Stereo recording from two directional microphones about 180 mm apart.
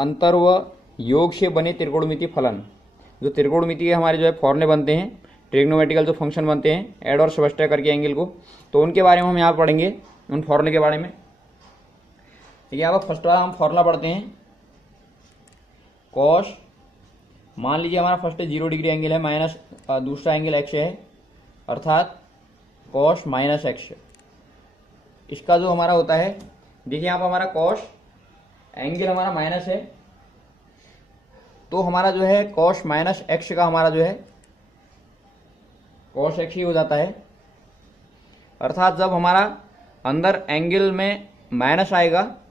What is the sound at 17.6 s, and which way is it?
A man's voice, 30° left (ahead or behind).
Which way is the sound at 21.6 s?
25° left (ahead or behind).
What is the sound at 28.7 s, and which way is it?
Speech, 15° left (ahead or behind).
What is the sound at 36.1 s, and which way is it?
Speech, 30° left (ahead or behind).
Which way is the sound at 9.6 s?
15° right (ahead or behind).